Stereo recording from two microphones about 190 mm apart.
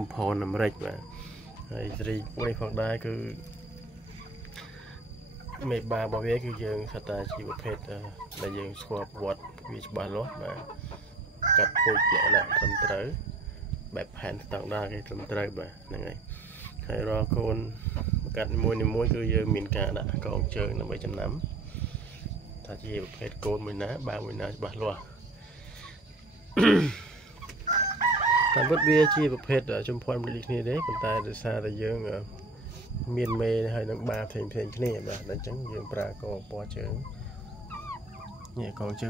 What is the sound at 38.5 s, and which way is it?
Speech, centre (ahead or behind).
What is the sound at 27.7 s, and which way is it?
Chicken, 40° right (ahead or behind).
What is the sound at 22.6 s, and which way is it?
Speech, 10° left (ahead or behind).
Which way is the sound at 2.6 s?
5° left (ahead or behind).